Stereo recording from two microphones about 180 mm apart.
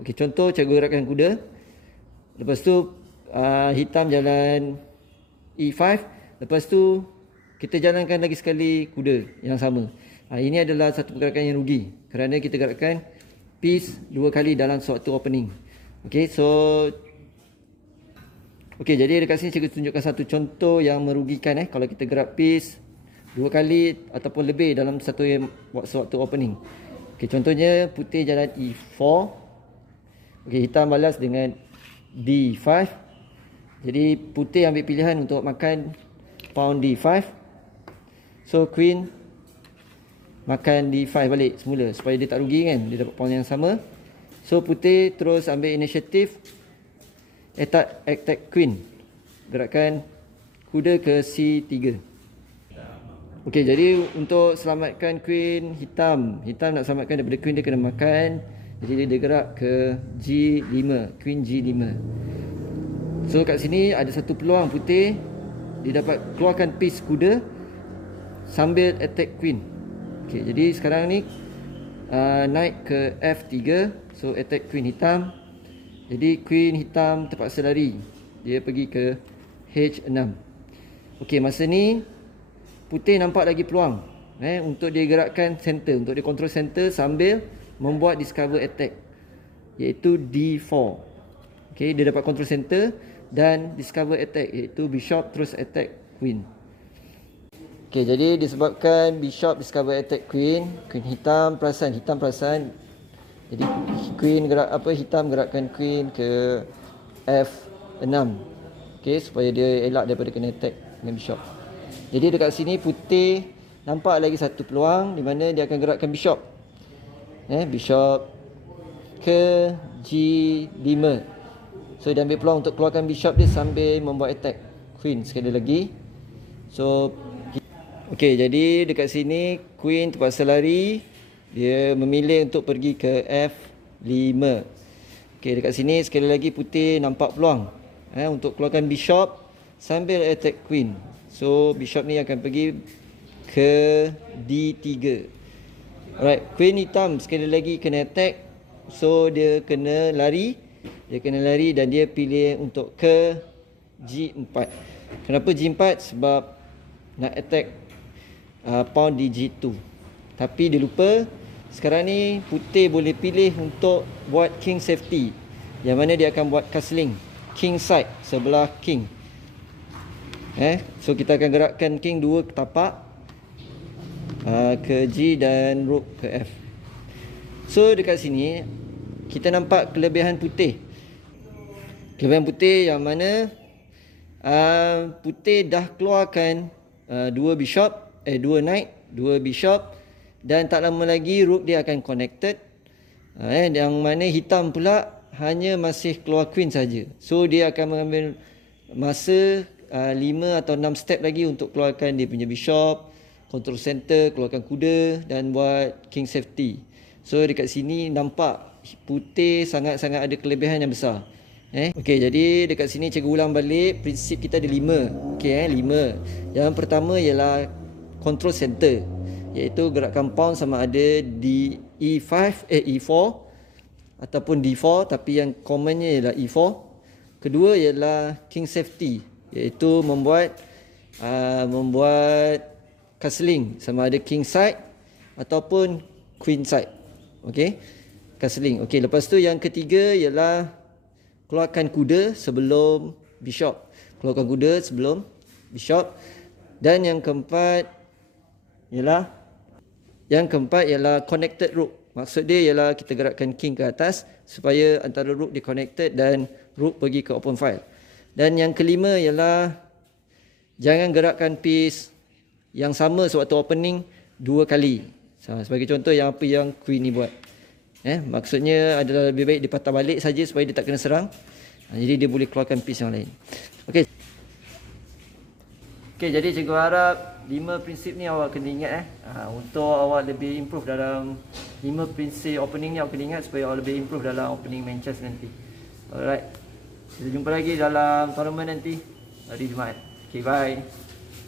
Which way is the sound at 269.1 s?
50° left (ahead or behind).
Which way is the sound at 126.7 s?
35° left (ahead or behind).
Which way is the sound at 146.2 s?
45° left (ahead or behind).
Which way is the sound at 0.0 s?
50° left (ahead or behind).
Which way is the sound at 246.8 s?
50° left (ahead or behind).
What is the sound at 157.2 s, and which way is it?
Speech, 50° left (ahead or behind).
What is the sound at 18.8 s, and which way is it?
A man's voice, 50° left (ahead or behind).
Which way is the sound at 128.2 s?
45° left (ahead or behind).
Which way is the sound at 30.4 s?
50° left (ahead or behind).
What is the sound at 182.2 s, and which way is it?
Speech, 50° left (ahead or behind).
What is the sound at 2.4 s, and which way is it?
A man's voice, 50° left (ahead or behind).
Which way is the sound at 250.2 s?
50° left (ahead or behind).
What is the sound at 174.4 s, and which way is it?
Speech, 45° left (ahead or behind).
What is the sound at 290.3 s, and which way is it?
A man's voice, 10° right (ahead or behind).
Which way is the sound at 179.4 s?
45° left (ahead or behind).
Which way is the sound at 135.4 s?
45° left (ahead or behind).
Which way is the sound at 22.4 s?
50° left (ahead or behind).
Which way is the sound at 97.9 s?
30° left (ahead or behind).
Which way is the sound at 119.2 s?
35° left (ahead or behind).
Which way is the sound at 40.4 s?
50° left (ahead or behind).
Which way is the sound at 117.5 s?
30° left (ahead or behind).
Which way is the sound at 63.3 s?
55° left (ahead or behind).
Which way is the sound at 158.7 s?
45° left (ahead or behind).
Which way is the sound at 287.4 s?
10° right (ahead or behind).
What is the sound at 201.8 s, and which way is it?
Speech, 45° left (ahead or behind).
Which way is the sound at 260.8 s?
50° left (ahead or behind).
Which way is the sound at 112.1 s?
30° left (ahead or behind).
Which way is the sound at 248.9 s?
40° left (ahead or behind).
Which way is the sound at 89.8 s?
50° left (ahead or behind).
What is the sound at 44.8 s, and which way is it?
Speech, 50° left (ahead or behind).